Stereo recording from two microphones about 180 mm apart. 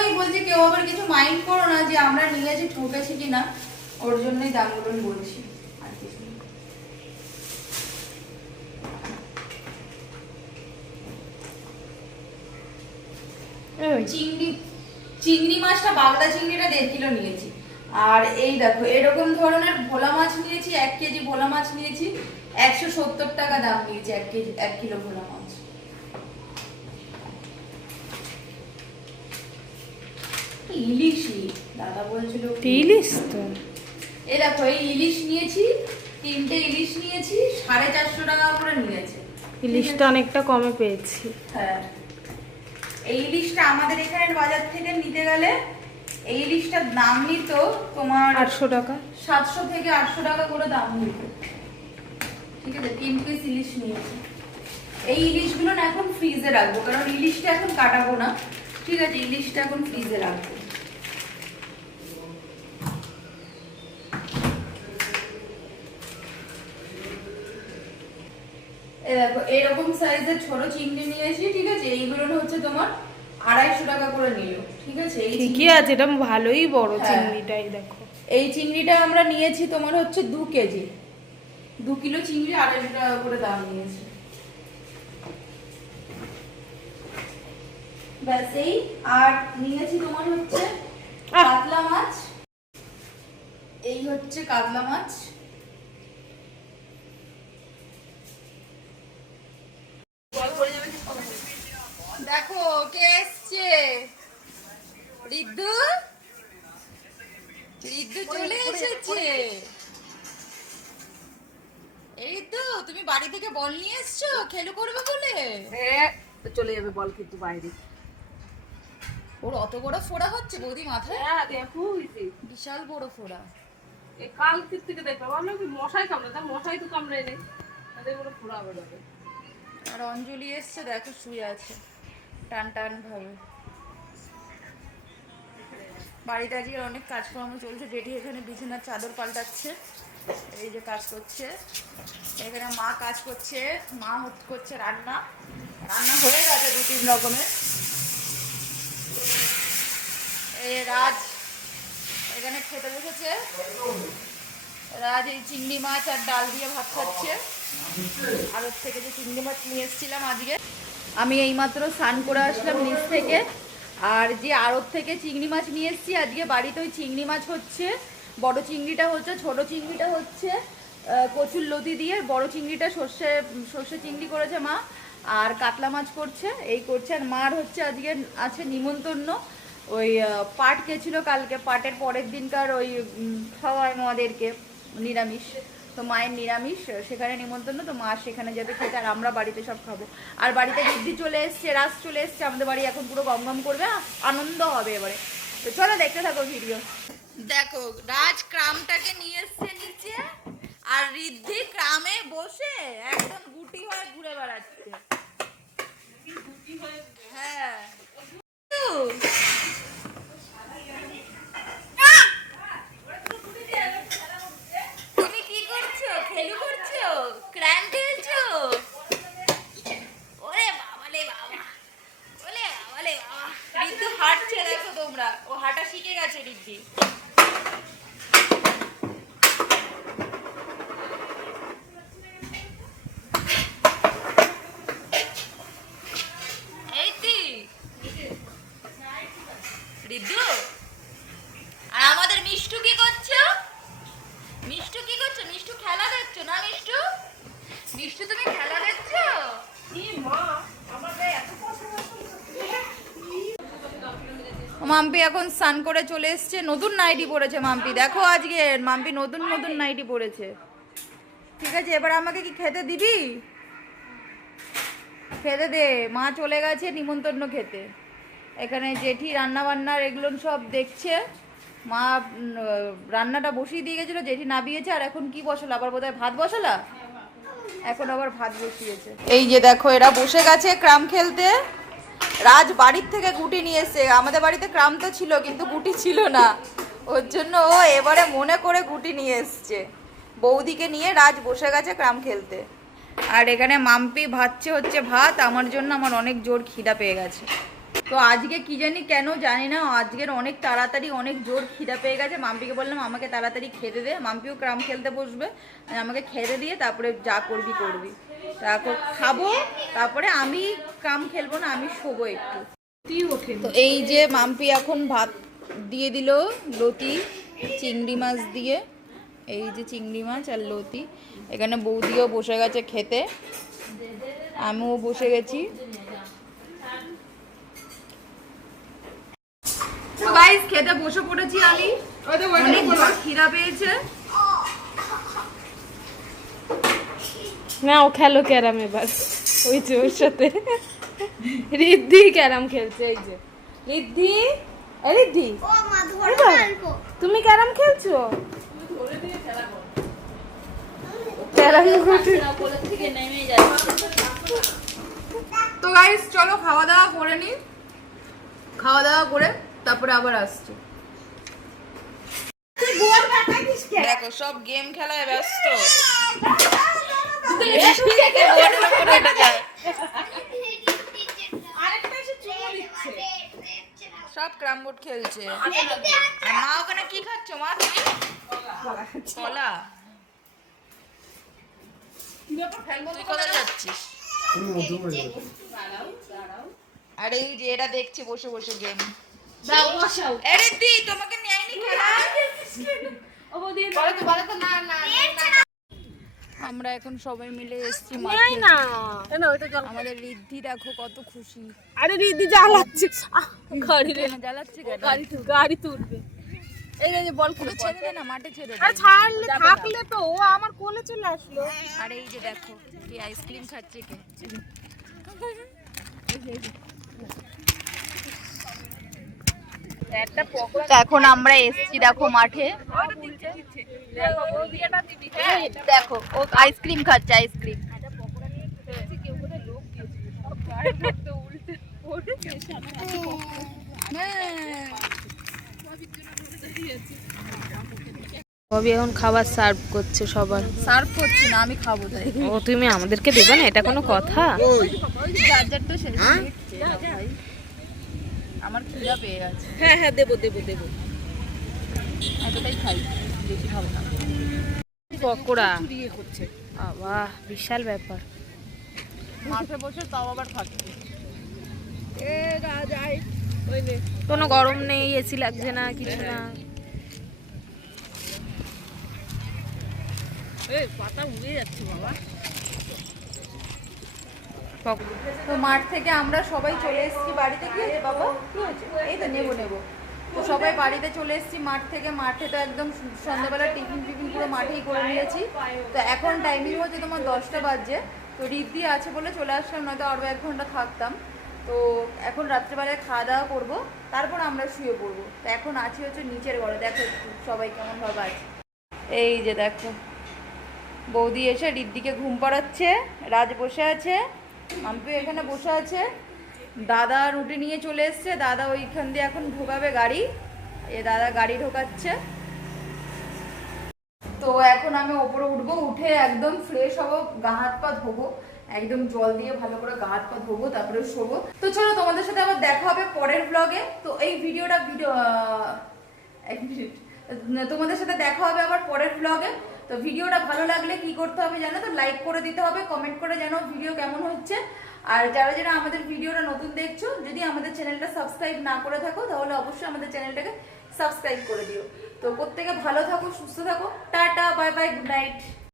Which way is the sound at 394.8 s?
5° right (ahead or behind).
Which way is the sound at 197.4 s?
Centre (ahead or behind).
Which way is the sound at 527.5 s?
15° left (ahead or behind).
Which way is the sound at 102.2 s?
20° left (ahead or behind).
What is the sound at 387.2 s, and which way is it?
A woman's voice, 20° left (ahead or behind).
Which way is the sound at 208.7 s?
Centre (ahead or behind).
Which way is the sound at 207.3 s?
Centre (ahead or behind).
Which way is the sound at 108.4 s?
20° left (ahead or behind).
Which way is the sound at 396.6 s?
5° left (ahead or behind).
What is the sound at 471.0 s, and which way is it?
Speech, 70° left (ahead or behind).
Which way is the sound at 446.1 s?
65° left (ahead or behind).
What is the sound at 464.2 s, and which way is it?
Speech, 10° left (ahead or behind).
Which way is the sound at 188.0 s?
5° left (ahead or behind).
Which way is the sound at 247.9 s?
Centre (ahead or behind).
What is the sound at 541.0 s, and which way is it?
A woman's voice, 10° left (ahead or behind).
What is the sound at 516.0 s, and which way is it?
A woman's voice, 15° left (ahead or behind).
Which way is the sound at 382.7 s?
Centre (ahead or behind).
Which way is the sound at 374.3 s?
10° left (ahead or behind).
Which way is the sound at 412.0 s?
5° left (ahead or behind).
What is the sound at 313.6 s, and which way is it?
Speech, 5° right (ahead or behind).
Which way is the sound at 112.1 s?
25° left (ahead or behind).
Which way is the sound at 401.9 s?
15° left (ahead or behind).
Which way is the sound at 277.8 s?
5° left (ahead or behind).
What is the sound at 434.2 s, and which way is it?
Speech, centre (ahead or behind).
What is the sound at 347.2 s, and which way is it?
A woman's voice, 10° right (ahead or behind).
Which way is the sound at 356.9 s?
30° left (ahead or behind).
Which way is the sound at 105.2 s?
20° left (ahead or behind).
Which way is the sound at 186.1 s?
10° left (ahead or behind).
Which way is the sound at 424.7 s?
20° left (ahead or behind).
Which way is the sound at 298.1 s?
10° left (ahead or behind).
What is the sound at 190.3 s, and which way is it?
A woman's voice, 5° left (ahead or behind).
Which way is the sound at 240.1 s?
5° right (ahead or behind).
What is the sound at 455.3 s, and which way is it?
Speech, centre (ahead or behind).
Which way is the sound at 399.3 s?
15° right (ahead or behind).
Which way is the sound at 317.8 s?
Centre (ahead or behind).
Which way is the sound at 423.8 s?
20° left (ahead or behind).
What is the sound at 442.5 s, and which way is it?
Speech, centre (ahead or behind).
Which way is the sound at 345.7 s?
55° left (ahead or behind).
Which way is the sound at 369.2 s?
Centre (ahead or behind).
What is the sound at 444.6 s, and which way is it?
Speech, 65° left (ahead or behind).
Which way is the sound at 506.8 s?
5° left (ahead or behind).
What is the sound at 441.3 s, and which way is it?
Speech, 75° left (ahead or behind).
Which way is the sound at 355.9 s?
15° left (ahead or behind).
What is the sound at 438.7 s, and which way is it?
Speech, centre (ahead or behind).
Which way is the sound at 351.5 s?
10° right (ahead or behind).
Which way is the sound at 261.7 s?
15° left (ahead or behind).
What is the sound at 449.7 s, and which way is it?
Speech, 65° left (ahead or behind).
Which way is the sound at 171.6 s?
5° left (ahead or behind).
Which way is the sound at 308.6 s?
5° left (ahead or behind).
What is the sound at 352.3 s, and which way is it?
A woman's voice, 10° right (ahead or behind).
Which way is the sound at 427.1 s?
5° right (ahead or behind).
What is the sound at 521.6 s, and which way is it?
A woman's voice, 15° left (ahead or behind).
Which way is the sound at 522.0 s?
15° left (ahead or behind).